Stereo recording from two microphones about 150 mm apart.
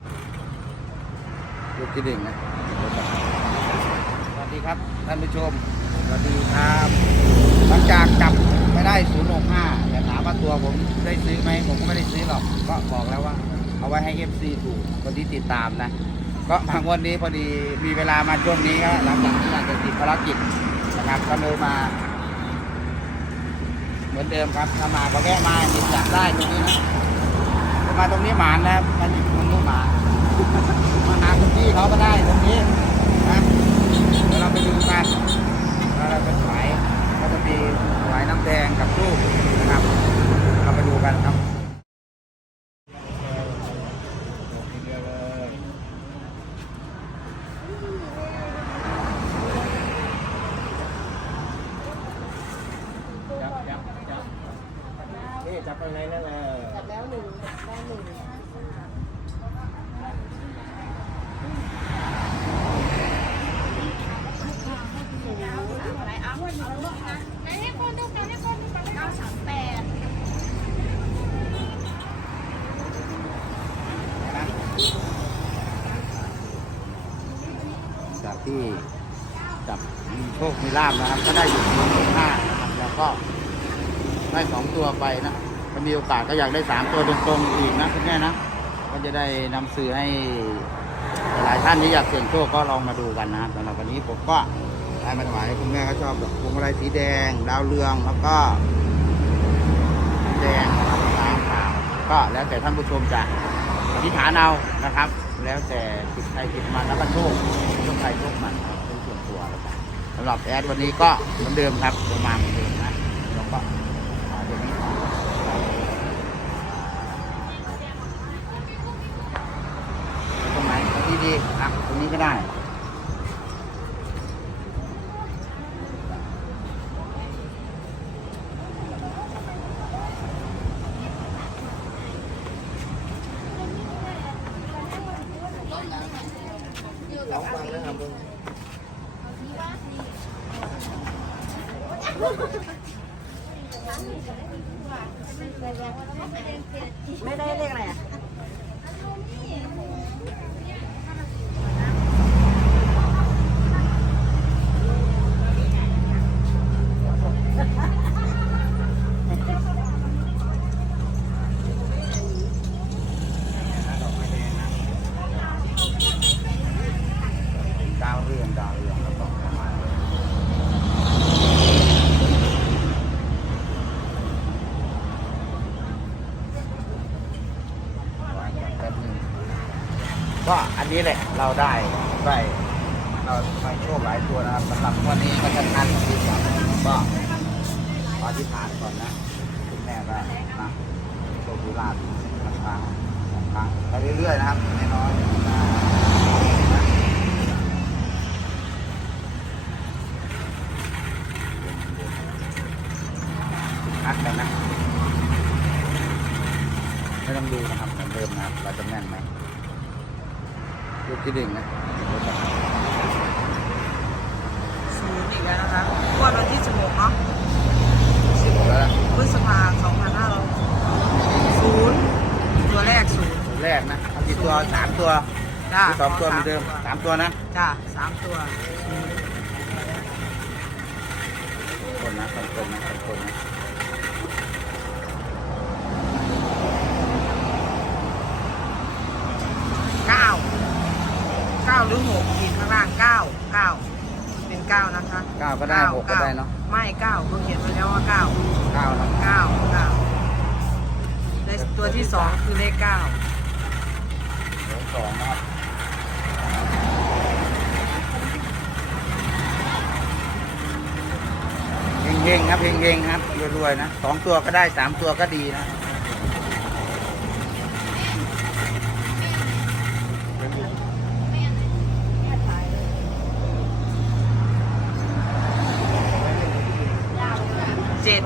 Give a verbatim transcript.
ลูกกระดิ่งนะสวัสดีครับท่านผู้ชมสวัสดีครับหลังจากจับไม่ได้ศูนย์หกห้าแต่ถามว่าตัวผมได้ซื้อไหมผมก็ไม่ได้ซื้อหรอกก็บอกแล้วว่าเอาไว้ให้ เอฟ ซี ถูกคนที่ติดตามนะก็บางวันนี้พอดีมีเวลามาช่วงนี้ก็หลังจากที่อาจจะติดภารกิจนะครับก็เลยมาเหมือนเดิมครับถ้ามาก็แวะมาหยิบจับได้ตรงนี้นะมาตรงนี้หมานนะมาหยิบตรงนู้นหมานมาหาตรงที่เขาก็ได้ตรงนี้นะเดี๋ยวเราไปดูกันแล้วเราจะถวายก็จะมีถวายน้ำแดงกับลูกนะครับเราไปดูกันครับจับไปไหนนั่นแหละจับแล้วหนึ่งได้หนึ่งอะไรอ้าววันนี้ลูกนะไหนให้คนดูกันให้คนดูกันเก้าสามแปดจากที่จับมีโชคมีลาภนะครับก็ได้อยู่ที่ห้านะครับแล้วก็ได้สองตัวไปนะถ้ามีโอกาสก็อยากได้สามตัวตรงๆอีกนะคุณแม่นะก็จะได้นำสื่อให้หลายท่านที่อยากเสี่ยงโชคก็ลองมาดูกันนะสำหรับวันนี้ผมก็ได้มาถวายให้คุณแม่เขาชอบดอกพวงมาลัยสีแดงดาวเรืองแล้วก็แดงสามขาวก็แล้วแต่ท่านผู้ชมจะอธิษฐานเอานะครับแล้วแต่จิตใจจิตมันแล้วก็โชคโชคใครโชคมันครับเป็นส่วนตัวแล้วกันสำหรับแอดวันนี้ก็เหมือนเดิมครับประมาณเหมือนเดิมนะแล้วก็ตรงไหนดีดีอ่ะตรงนี้ก็ได้ลองฟังนะครับมึงไม่ได้เลขอะไรอ่ะดาวเรืองดาวเรืองแล้วก็ประมาณก็อันนี้แหละเราได้ได้เราไปโชคหลายตัวนะครับสำหรับวันนี้ก็จะทันดีกว่าก็ขออธิษฐานก่อนนะคุณแม่ก็นะโชคดีลาภครั้งครั้งสองครั้งไปเรื่อยๆนะครับไม่น้อยนัดกันนะไม่ต้องดูนะครับเหมือนเดิมนะครับเราจะแม่นไหมลูกกระดิ่งนะศูนย์อีกแล้วนะคะวันวันที่สิบหกเนาะสิบหกแล้วพฤษภาสองพันห้าร้อยศูนย์ตัวแรกศูนย์ตัวแรกนะเอากี่ตัวสามตัวจ้าสองตัวเหมือนเดิมสามตัวนะจ้าสามตัวคนนะคนคนนะคนคนนะเก้าเก้าหรือหกขีดข้างล่างเก้าเก้าเป็นเก้านะคะเก้าก็ได้หกก็ได้เนาะไม่เก้าเขาเขียนไว้แล้วว่าเก้าเก้านะเก้าเก้าในตัวที่สองคือเลขเก้าสองนะครับเฮงๆครับเฮงๆครับรวยๆนะสองตัวก็ได้สามตัวก็ดีนะเจ็ด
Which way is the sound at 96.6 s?
20° left (ahead or behind).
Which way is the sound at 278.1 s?
15° left (ahead or behind).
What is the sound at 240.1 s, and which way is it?
Vehicle, 10° left (ahead or behind).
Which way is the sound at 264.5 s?
15° left (ahead or behind).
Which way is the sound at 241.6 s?
15° left (ahead or behind).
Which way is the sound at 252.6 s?
10° left (ahead or behind).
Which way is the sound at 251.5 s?
15° left (ahead or behind).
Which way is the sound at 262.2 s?
15° left (ahead or behind).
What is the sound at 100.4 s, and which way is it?
Speech, 20° left (ahead or behind).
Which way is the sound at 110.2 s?
20° left (ahead or behind).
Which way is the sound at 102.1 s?
20° left (ahead or behind).